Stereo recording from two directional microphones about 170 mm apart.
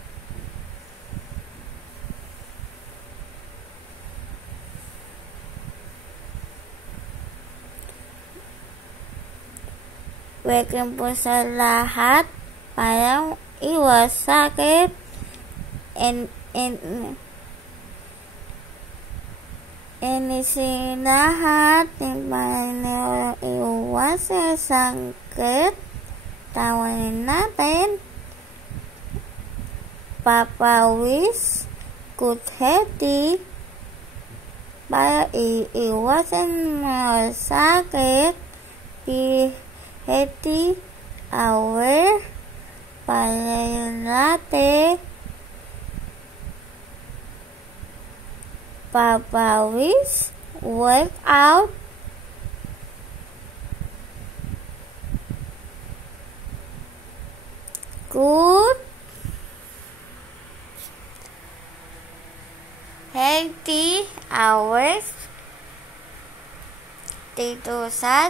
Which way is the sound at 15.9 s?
10° right (ahead or behind).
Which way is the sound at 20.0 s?
10° right (ahead or behind).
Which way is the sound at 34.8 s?
15° right (ahead or behind).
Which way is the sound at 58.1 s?
15° right (ahead or behind).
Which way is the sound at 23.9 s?
15° right (ahead or behind).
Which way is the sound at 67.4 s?
Centre (ahead or behind).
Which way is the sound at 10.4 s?
10° right (ahead or behind).